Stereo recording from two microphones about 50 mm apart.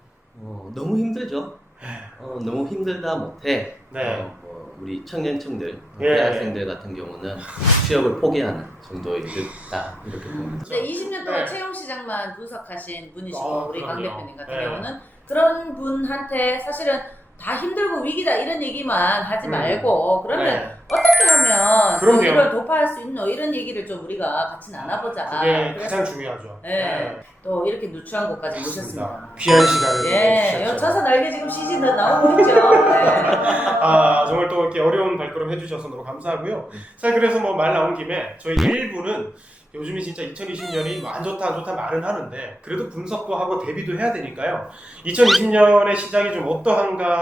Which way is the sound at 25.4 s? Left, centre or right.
Right.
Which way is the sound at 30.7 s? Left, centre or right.
Left.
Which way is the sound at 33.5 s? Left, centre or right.
Right.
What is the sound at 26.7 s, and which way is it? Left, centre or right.
A woman's voice, left.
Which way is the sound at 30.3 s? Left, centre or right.
Left.